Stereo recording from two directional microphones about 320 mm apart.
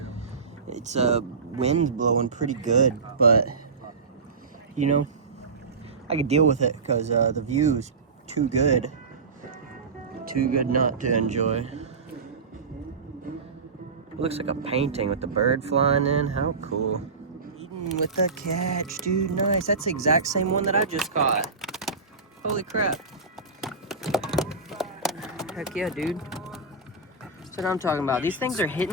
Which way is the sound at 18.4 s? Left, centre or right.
Right.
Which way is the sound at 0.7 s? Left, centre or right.
Right.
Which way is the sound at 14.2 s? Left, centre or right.
Centre.